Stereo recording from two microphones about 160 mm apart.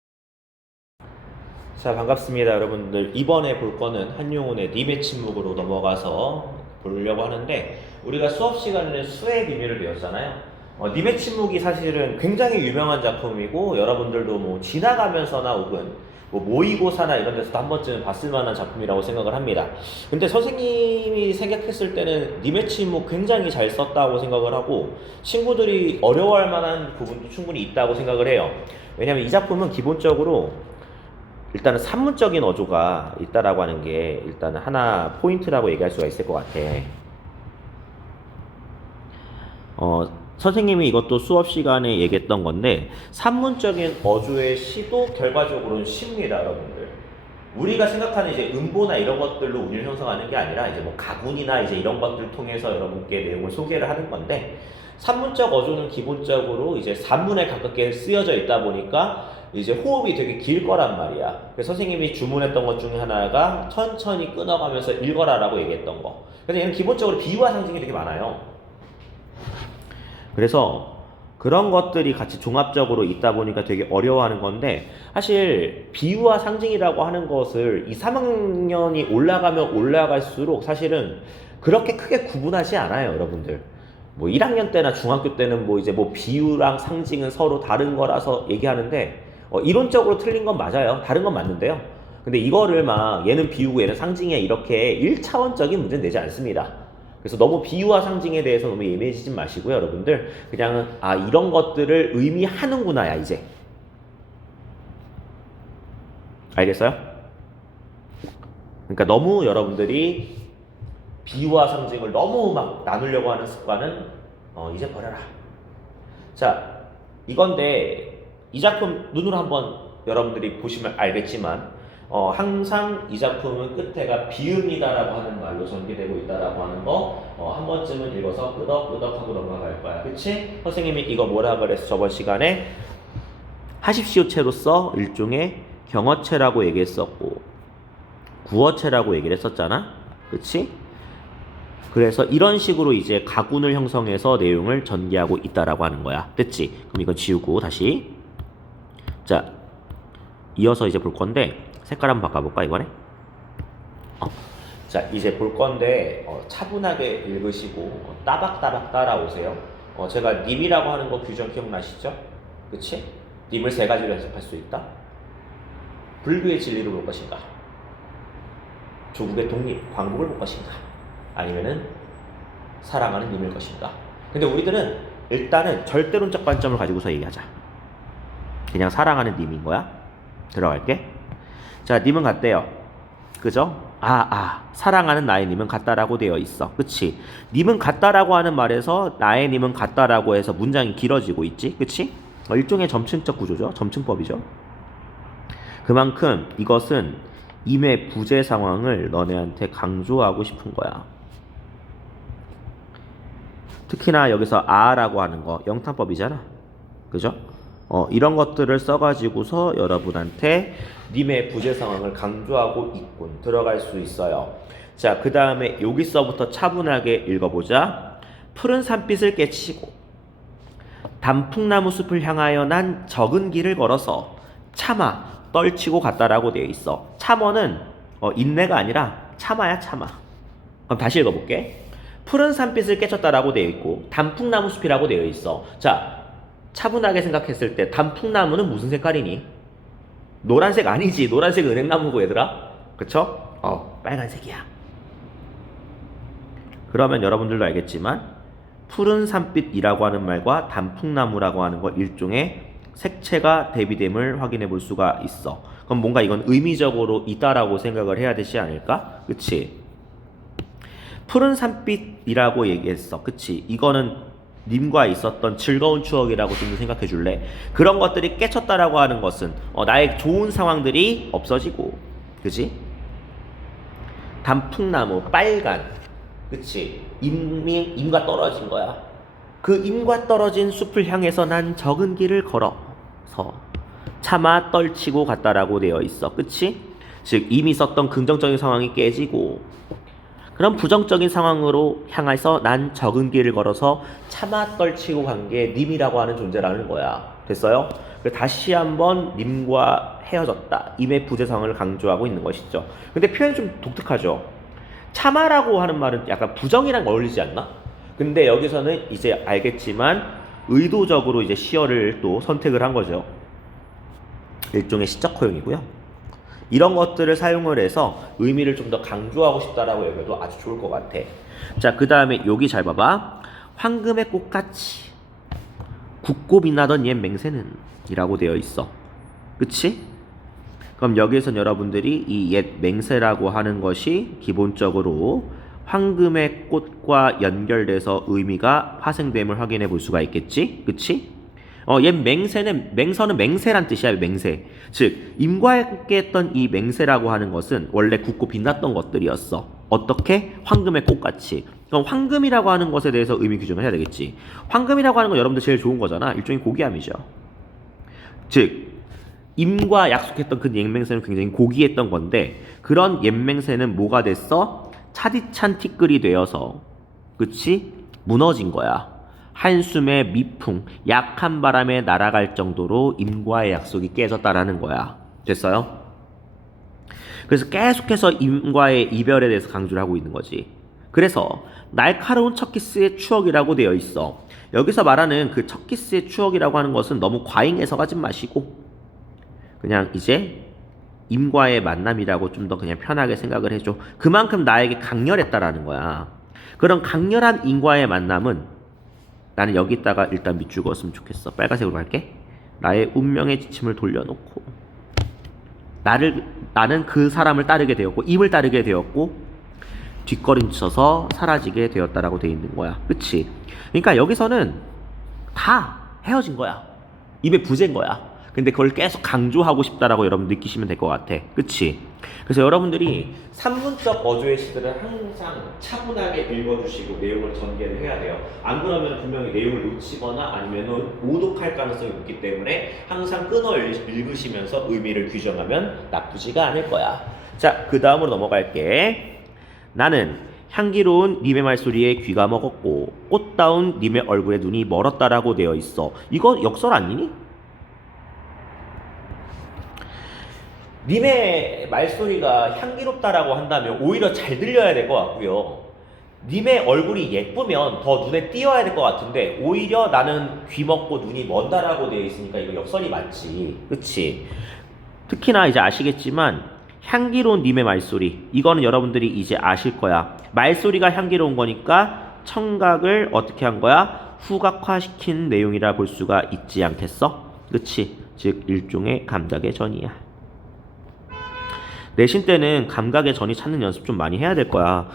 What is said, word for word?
자, 반갑습니다 여러분들. 이번에 볼 거는 한용운의 님의 침묵으로 넘어가서 보려고 하는데, 우리가 수업 시간에는 수의 비밀을 배웠잖아요. 어, 님의 침묵이 사실은 굉장히 유명한 작품이고, 여러분들도 뭐 지나가면서나 혹은 뭐 모의고사나 이런 데서도 한 번쯤 봤을 만한 작품이라고 생각을 합니다. 근데 선생님이 생각했을 때는 님의 침묵 굉장히 잘 썼다고 생각을 하고, 친구들이 어려워할 만한 부분도 충분히 있다고 생각을 해요. 왜냐면 이 작품은 기본적으로 일단은 산문적인 어조가 있다라고 하는 게 일단은 하나 포인트라고 얘기할 수가 있을 것 같아. 어, 선생님이 이것도 수업 시간에 얘기했던 건데, 산문적인 어조의 시도 결과적으로는 쉽니다, 여러분들. 우리가 생각하는 이제 음보나 이런 것들로 운율 형성하는 게 아니라 이제 뭐 가군이나 이제 이런 것들 통해서 여러분께 내용을 소개를 하는 건데, 산문적 어조는 기본적으로 이제 산문에 가깝게 쓰여져 있다 보니까 이제 호흡이 되게 길 거란 말이야. 그래서 선생님이 주문했던 것 중에 하나가 천천히 끊어가면서 읽어라라고 얘기했던 거. 그래서 얘는 기본적으로 비유와 상징이 되게 많아요. 그래서 그런 것들이 같이 종합적으로 있다 보니까 되게 어려워하는 건데, 사실 비유와 상징이라고 하는 것을 이 삼 학년이 올라가면 올라갈수록 사실은 그렇게 크게 구분하지 않아요, 여러분들. 뭐 일 학년 때나 중학교 때는 뭐 이제 뭐 비유랑 상징은 서로 다른 거라서 얘기하는데, 어, 이론적으로 틀린 건 맞아요. 다른 건 맞는데요. 근데 이거를 막 얘는 비유고 얘는 상징이야 이렇게 일 차원적인 문제는 내지 않습니다. 그래서 너무 비유와 상징에 대해서 너무 예민해지지 마시고요, 여러분들. 그냥 아 이런 것들을 의미하는구나야 이제. 알겠어요? 그러니까 너무 여러분들이 비유와 상징을 너무 막 나누려고 하는 습관은 어, 이제 버려라. 자, 이건데 이 작품 눈으로 한번 여러분들이 보시면 알겠지만 어, 항상 이 작품은 끝에가 비읍니다라고 하는 말로 전개되고 있다라고 하는 거 어, 한 번쯤은 읽어서 끄덕끄덕하고 넘어갈 거야. 그치? 선생님이 이거 뭐라 그랬어? 저번 시간에 하십시오체로서 일종의 경어체라고 얘기했었고 구어체라고 얘기를 했었잖아. 그치? 그래서 이런 식으로 이제 가군을 형성해서 내용을 전개하고 있다라고 하는 거야. 됐지? 그럼 이거 지우고 다시. 자, 이어서 이제 볼 건데, 색깔 한번 바꿔볼까, 이번에? 어. 자, 이제 볼 건데, 어, 차분하게 읽으시고, 어, 따박따박 따라오세요. 어, 제가 님이라고 하는 거 규정 기억나시죠? 그치? 님을 세 가지로 해석할 수 있다. 불교의 진리를 볼 것인가? 조국의 독립, 광복을 볼 것인가? 아니면은 사랑하는 님일 것인가? 근데 우리들은 일단은 절대론적 관점을 가지고서 얘기하자. 그냥 사랑하는 님인 거야. 들어갈게. 자, 님은 같대요. 그죠? 아, 아, 사랑하는 나의 님은 같다라고 되어 있어. 그치? 님은 같다라고 하는 말에서 나의 님은 같다라고 해서 문장이 길어지고 있지. 그치? 어, 일종의 점층적 구조죠. 점층법이죠. 그만큼 이것은 임의 부재 상황을 너네한테 강조하고 싶은 거야. 특히나 여기서 아라고 하는 거 영탄법이잖아. 그죠? 어, 이런 것들을 써가지고서 여러분한테 님의 부재 상황을 강조하고 있군. 들어갈 수 있어요. 자, 그 다음에 여기서부터 차분하게 읽어보자. 푸른 산빛을 깨치고 단풍나무 숲을 향하여 난 적은 길을 걸어서 참아 떨치고 갔다라고 되어 있어. 참어는 어, 인내가 아니라 참아야 참아. 그럼 다시 읽어볼게. 푸른 산빛을 깨쳤다라고 되어 있고 단풍나무 숲이라고 되어 있어. 자, 차분하게 생각했을 때 단풍나무는 무슨 색깔이니? 노란색 아니지. 노란색 은행나무고 얘들아. 그쵸? 어, 빨간색이야. 그러면 여러분들도 알겠지만 푸른 산빛이라고 하는 말과 단풍나무라고 하는 거 일종의 색채가 대비됨을 확인해 볼 수가 있어. 그럼 뭔가 이건 의미적으로 있다라고 생각을 해야 되지 않을까? 그치? 푸른 산빛이라고 얘기했어. 그치? 이거는 님과 있었던 즐거운 추억이라고 좀 생각해 줄래? 그런 것들이 깨쳤다라고 하는 것은 어, 나의 좋은 상황들이 없어지고, 그치? 단풍나무 빨간, 그치? 임이, 임과 떨어진 거야. 그 임과 떨어진 숲을 향해서 난 적은 길을 걸어서 차마 떨치고 갔다라고 되어 있어. 그치? 즉 이미 있었던 긍정적인 상황이 깨지고 그런 부정적인 상황으로 향해서 난 적은 길을 걸어서 차마 떨치고 간 게 님이라고 하는 존재라는 거야. 됐어요? 다시 한번 님과 헤어졌다. 임의 부재 상황을 강조하고 있는 것이죠. 근데 표현이 좀 독특하죠. 차마라고 하는 말은 약간 부정이랑 어울리지 않나? 근데 여기서는 이제 알겠지만 의도적으로 이제 시어를 또 선택을 한 거죠. 일종의 시적 허용이고요. 이런 것들을 사용을 해서 의미를 좀 더 강조하고 싶다라고 얘기해도 아주 좋을 것 같아. 자, 그 다음에 여기 잘 봐봐. 황금의 꽃같이 굳고 빛나던 옛 맹세는 이라고 되어 있어. 그치? 그럼 여기에선 여러분들이 이 옛 맹세라고 하는 것이 기본적으로 황금의 꽃과 연결돼서 의미가 파생됨을 확인해 볼 수가 있겠지? 그치? 어, 옛 맹세는, 맹서는 맹세란 뜻이야, 맹세. 즉, 임과 함께 했던 이 맹세라고 하는 것은 원래 굳고 빛났던 것들이었어. 어떻게? 황금의 꽃같이. 그럼 황금이라고 하는 것에 대해서 의미 규정을 해야 되겠지. 황금이라고 하는 건 여러분들 제일 좋은 거잖아. 일종의 고귀함이죠. 즉, 임과 약속했던 그 옛 맹세는 굉장히 고귀했던 건데, 그런 옛 맹세는 뭐가 됐어? 차디찬 티끌이 되어서, 그치? 무너진 거야. 한숨의 미풍, 약한 바람에 날아갈 정도로 임과의 약속이 깨졌다라는 거야. 됐어요? 그래서 계속해서 임과의 이별에 대해서 강조를 하고 있는 거지. 그래서 날카로운 첫 키스의 추억이라고 되어 있어. 여기서 말하는 그 첫 키스의 추억이라고 하는 것은 너무 과잉 해석하지 마시고 그냥 이제 임과의 만남이라고 좀 더 그냥 편하게 생각을 해줘. 그만큼 나에게 강렬했다라는 거야. 그런 강렬한 임과의 만남은 나는 여기다가 일단 밑줄 그었으면 좋겠어. 빨간색으로 할게. 나의 운명의 지침을 돌려놓고 나를 나는 그 사람을 따르게 되었고 임을 따르게 되었고 뒷걸음쳐서 사라지게 되었다라고 돼 있는 거야. 그치? 그러니까 여기서는 다 헤어진 거야. 임의 부재인 거야. 근데 그걸 계속 강조하고 싶다라고 여러분 느끼시면 될 것 같아. 그치? 그래서 여러분들이 산문적 어조의 시들은 항상 차분하게 읽어주시고 내용을 전개를 해야 돼요. 안 그러면 분명히 내용을 놓치거나 아니면 오독할 가능성이 높기 때문에 항상 끊어 읽으시면서 의미를 규정하면 나쁘지가 않을 거야. 자, 그 다음으로 넘어갈게. 나는 향기로운 님의 말소리에 귀가 먹었고 꽃다운 님의 얼굴에 눈이 멀었다라고 되어 있어. 이거 역설 아니니? 님의 말소리가 향기롭다라고 한다면 오히려 잘 들려야 될 것 같고요. 님의 얼굴이 예쁘면 더 눈에 띄어야 될 것 같은데 오히려 나는 귀 먹고 눈이 먼다라고 되어 있으니까 이거 역설이 맞지. 그치? 특히나 이제 아시겠지만 향기로운 님의 말소리, 이거는 여러분들이 이제 아실 거야. 말소리가 향기로운 거니까 청각을 어떻게 한 거야? 후각화시킨 내용이라 볼 수가 있지 않겠어? 그치? 즉 일종의 감각의 전이야. 내신 때는 감각의 전이 찾는 연습 좀 많이 해야 될 거야.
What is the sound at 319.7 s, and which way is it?
A man's voice, 30° right (ahead or behind).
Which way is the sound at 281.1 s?
10° right (ahead or behind).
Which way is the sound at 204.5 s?
5° left (ahead or behind).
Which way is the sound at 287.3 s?
Centre (ahead or behind).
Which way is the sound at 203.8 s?
15° left (ahead or behind).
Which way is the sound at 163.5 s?
25° right (ahead or behind).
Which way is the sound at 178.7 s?
5° left (ahead or behind).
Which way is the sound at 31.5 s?
Centre (ahead or behind).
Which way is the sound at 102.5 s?
10° right (ahead or behind).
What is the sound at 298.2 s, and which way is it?
A man's voice, 10° left (ahead or behind).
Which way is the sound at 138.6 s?
20° left (ahead or behind).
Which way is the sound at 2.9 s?
30° right (ahead or behind).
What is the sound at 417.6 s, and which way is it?
Speech, 20° left (ahead or behind).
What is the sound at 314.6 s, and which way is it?
Speech, 20° left (ahead or behind).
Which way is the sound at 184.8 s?
Centre (ahead or behind).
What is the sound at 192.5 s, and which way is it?
Speech, 15° left (ahead or behind).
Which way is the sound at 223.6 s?
10° left (ahead or behind).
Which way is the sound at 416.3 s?
5° right (ahead or behind).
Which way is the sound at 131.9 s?
15° right (ahead or behind).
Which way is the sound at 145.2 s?
Centre (ahead or behind).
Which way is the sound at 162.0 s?
25° right (ahead or behind).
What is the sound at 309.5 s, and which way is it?
Speech, 10° left (ahead or behind).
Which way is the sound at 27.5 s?
5° right (ahead or behind).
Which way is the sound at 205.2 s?
15° left (ahead or behind).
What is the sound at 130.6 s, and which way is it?
Speech, 35° right (ahead or behind).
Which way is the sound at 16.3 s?
15° right (ahead or behind).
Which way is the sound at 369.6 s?
5° right (ahead or behind).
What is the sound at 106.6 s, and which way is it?
A man's voice, 10° left (ahead or behind).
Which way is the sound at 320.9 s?
15° right (ahead or behind).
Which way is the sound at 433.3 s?
65° right (ahead or behind).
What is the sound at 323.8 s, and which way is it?
Speech, 5° left (ahead or behind).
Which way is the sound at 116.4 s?
20° right (ahead or behind).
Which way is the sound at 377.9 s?
Centre (ahead or behind).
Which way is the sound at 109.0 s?
10° right (ahead or behind).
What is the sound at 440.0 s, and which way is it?
A man's voice, 10° right (ahead or behind).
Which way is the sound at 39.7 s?
35° left (ahead or behind).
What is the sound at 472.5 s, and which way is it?
A man's voice, centre (ahead or behind).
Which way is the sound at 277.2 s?
25° right (ahead or behind).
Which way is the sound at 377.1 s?
Centre (ahead or behind).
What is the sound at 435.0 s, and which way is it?
Speech, 40° right (ahead or behind).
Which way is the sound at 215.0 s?
10° right (ahead or behind).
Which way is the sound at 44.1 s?
20° right (ahead or behind).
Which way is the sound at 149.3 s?
5° left (ahead or behind).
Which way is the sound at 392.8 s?
5° left (ahead or behind).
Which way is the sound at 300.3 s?
10° right (ahead or behind).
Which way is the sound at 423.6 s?
20° right (ahead or behind).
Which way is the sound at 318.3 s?
5° right (ahead or behind).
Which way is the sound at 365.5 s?
5° right (ahead or behind).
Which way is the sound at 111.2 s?
25° right (ahead or behind).